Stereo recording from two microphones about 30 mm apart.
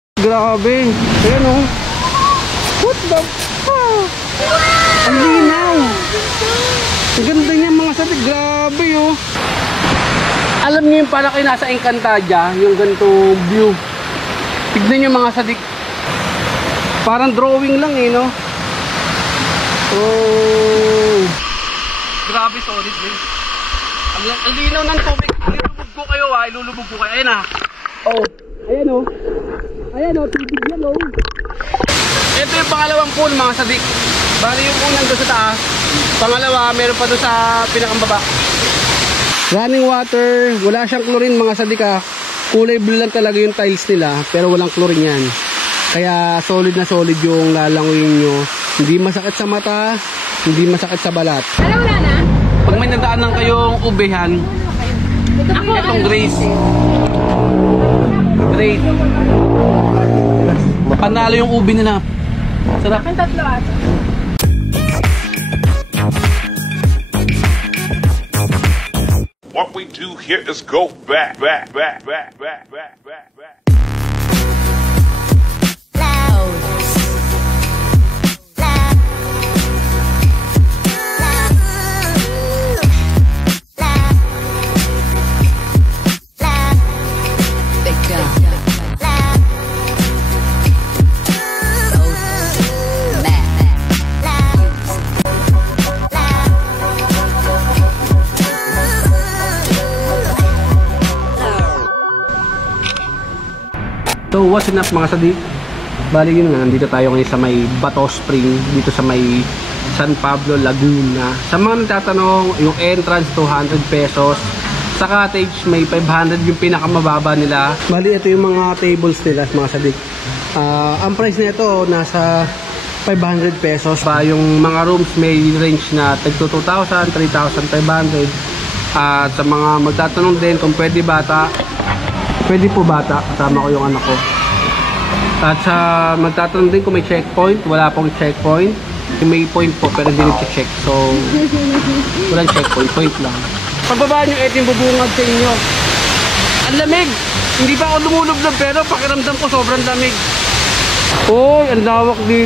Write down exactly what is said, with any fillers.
Grabe. Ayan o. What the fuck? Ang linaw. Ang ganda niya mga sabi. Grabe o. Alam niyo yung para kayo nasa Encantadia, yung ganitong view. Tignan niyo mga sadik. Parang drawing lang eh, no? Oh. Grabe, solid guys. Ang, ang linaw ng tubig. Ilulubog ko kayo ah, ilulubog ko kayo. Ayan ah. Oh, ayan oh. Ayan oh, tubig yan oh. Ito yung pangalawang pool mga sadik. Bali yung unang doon sa taas. Pangalawa, meron pa doon sa pinakambaba. Running water, wala siyang chlorine mga sadik ah. Kulay blue lang talaga yung tiles nila, pero walang chlorine yan. Kaya solid na solid yung lalanguyin nyo. Hindi masakit sa mata, hindi masakit sa balat. Pero wala na? Pag may nadaanan kayong ubehan, itong Grace. Great. Panalo yung ube nila. Sarap. Ang tatlo ato. What we do here is go back, back, back, back, back, back, back, back. So what's enough mga sadik? Bali yun nga, nandito tayo ngayon sa may Bato Spring, dito sa may San Pablo, Laguna. Sa mga nagtatanong, yung entrance two hundred pesos, sa cottage may five hundred yung pinakamababa nila. Bali ito yung mga tables nila mga sadik. Uh, ang price nito nasa five hundred pesos. Ba, yung mga rooms may range na two thousand, three thousand five hundred. At uh, sa mga magtatanong din kung pwede bata, pwede po bata, kasama ko yung anak ko. At sa magtatanong din kung may checkpoint, wala pong checkpoint. May point po pero hindi nag-check. So, walang checkpoint, point lang. Pagbaba nyo, ito yung bubungad sa inyo. Ang lamig! Hindi pa ako lumulublob pero pakiramdam ko sobrang lamig. Oy, ang lawak dito.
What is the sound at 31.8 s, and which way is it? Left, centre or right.
Music, centre.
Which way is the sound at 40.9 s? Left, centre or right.
Right.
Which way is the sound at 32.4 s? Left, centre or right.
Centre.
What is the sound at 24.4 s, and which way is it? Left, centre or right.
Speech, right.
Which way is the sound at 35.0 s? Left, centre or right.
Right.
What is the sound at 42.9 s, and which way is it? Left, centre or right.
Speech, right.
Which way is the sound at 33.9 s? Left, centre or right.
Centre.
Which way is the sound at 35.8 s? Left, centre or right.
Right.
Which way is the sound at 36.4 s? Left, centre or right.
Centre.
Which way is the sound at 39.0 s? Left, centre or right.
Centre.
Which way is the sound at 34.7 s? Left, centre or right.
Centre.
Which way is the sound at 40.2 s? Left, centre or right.
Right.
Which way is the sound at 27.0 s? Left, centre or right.
Right.